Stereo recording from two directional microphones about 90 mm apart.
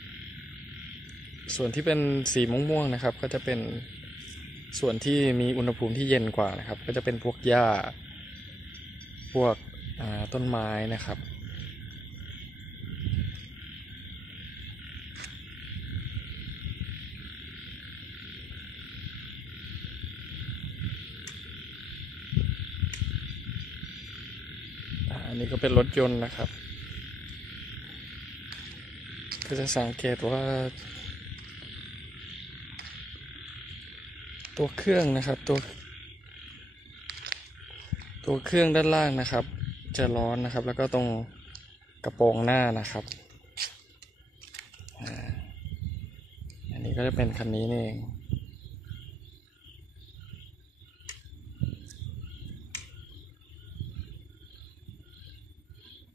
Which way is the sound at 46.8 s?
20° left (ahead or behind).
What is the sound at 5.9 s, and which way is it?
Speech, 15° left (ahead or behind).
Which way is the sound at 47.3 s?
20° left (ahead or behind).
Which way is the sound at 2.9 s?
Centre (ahead or behind).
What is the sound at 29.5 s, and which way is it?
Speech, 5° left (ahead or behind).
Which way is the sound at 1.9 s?
20° left (ahead or behind).